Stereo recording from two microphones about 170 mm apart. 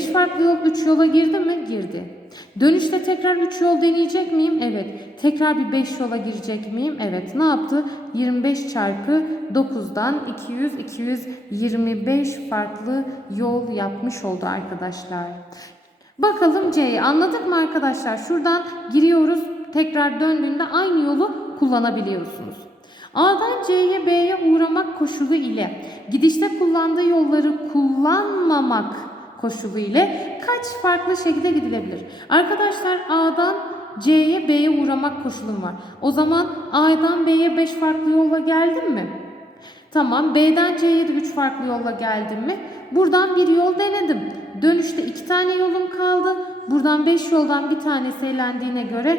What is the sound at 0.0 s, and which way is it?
Speech, 25° left (ahead or behind).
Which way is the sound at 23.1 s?
25° left (ahead or behind).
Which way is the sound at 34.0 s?
25° left (ahead or behind).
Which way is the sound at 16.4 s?
20° left (ahead or behind).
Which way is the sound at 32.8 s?
25° left (ahead or behind).